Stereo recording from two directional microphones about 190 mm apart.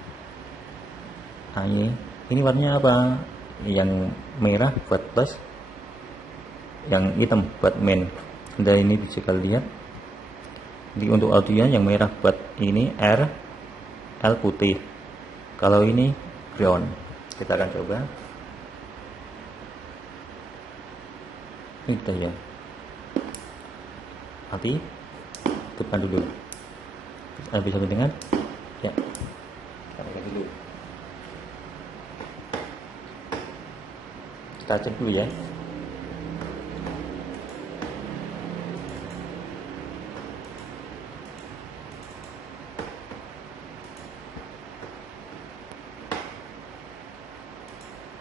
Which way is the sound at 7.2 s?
20° left (ahead or behind).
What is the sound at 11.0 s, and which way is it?
A man's voice, 15° left (ahead or behind).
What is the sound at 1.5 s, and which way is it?
Speech, 20° left (ahead or behind).